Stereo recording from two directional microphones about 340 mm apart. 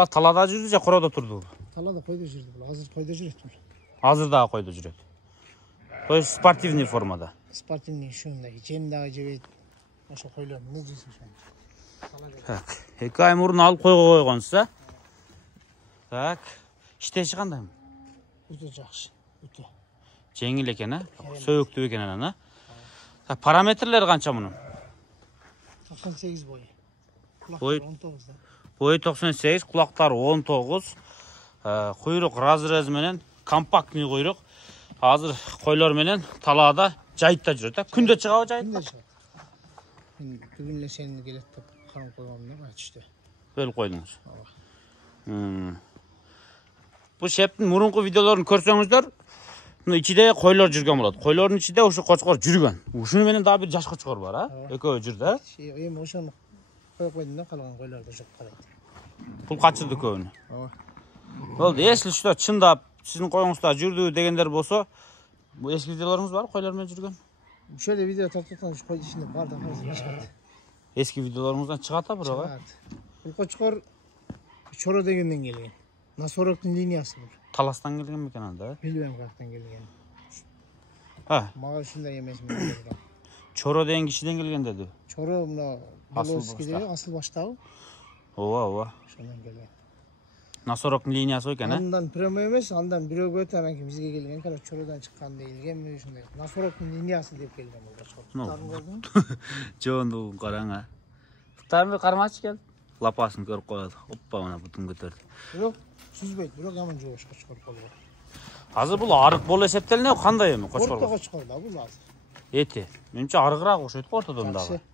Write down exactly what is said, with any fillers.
Talada жүрді же қорада тұрды? Talada қойда жүрді. Азыр қойда жүреді. Азырдағы қойда жүреді. То есть спортивный формада. Спортивный шуындай. Жемдағы жебейді. Ошо қойлар. Не жейсің шуын? Так. Екі ай мұрын алып қойға қойғансыз, а? Так. Іштеші қандаймын? Өте жақшы. Өте. Жеңіл екен, а? Сөйікті екен, а? Параметрлер қанша мұның? тоқсан сегіз бойы. Құлақтар он тоғыз. Бойы тоқсан сегіз, құлақтар он тоғыз. Құйрық разрезменен компактный құйрық. Азыр қойларменен талада жайытта жүреді. Күнде шығау жайытта? Күнде шығады. Бүгінле сені келетті қарым қойғанымда айтышты. Бөл қойдыңыз. Бұл шептің мұрынғы видеоларын көрсеңіздер, içide koylar жүрген болады. Koyların içinde uşu qoçqor жүрген. Ушуну менен дагы бир жаш qoçqor бар, а? Экөө жүрдү, а? Эми ошону коюп койдум да, калган koylarda жок карайт. Бул качылды көбүнө. Ооба. Болду, если что, чындап сиздин коюңузда жүрдү дегендер болсо, бул эски видеолоруңуз бар, koylar менен жүрген? Ушул эле видео тартып кой ичинде бар да, чыгат. Эски видеолоруңуздан чыгат а бирок, а? Бул qoçqor Чоро дегенден келген. Насороктун линиясы бул. Таластан келген мекен анда? Билбейм каяктан келген. Ha. Мага ушундай эмес мен. Чоро деген кишиден келген деди. Чоро мына Волоскиде асыл баштабы? Ооба, ооба. Ошондон келген. Насороктун линиясы экен, а? Андан прямо эмес, андан бирөөгө өтө анан бизге келген, кара Чородан чыккан дейилген, ушундай. Насороктун линиясы деп келген бул. Тарын көрдүңү? Жоонду караң, а. Тарын кармачы кел. Лапасын көрүп коёду. Оппа, мына бутун көтөрдү. Бирок сүзбөйт, бирок аман жоош qoçqor болду. Азыр бул арык болуп эсептелине, кандай эми qoçqor? Орто qoçqor да бул азыр. Эти. Менимче арыгыраак окшойт ортодон дагы.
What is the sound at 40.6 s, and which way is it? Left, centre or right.
Speech, centre.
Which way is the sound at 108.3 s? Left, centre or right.
Centre.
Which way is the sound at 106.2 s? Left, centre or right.
Centre.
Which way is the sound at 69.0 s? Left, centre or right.
Left.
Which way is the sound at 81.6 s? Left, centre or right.
Left.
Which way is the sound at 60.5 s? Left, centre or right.
Left.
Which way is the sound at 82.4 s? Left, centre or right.
Centre.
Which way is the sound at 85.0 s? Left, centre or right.
Left.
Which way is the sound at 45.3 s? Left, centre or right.
Centre.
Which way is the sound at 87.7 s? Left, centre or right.
Centre.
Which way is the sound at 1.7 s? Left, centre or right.
Right.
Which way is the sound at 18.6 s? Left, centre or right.
Centre.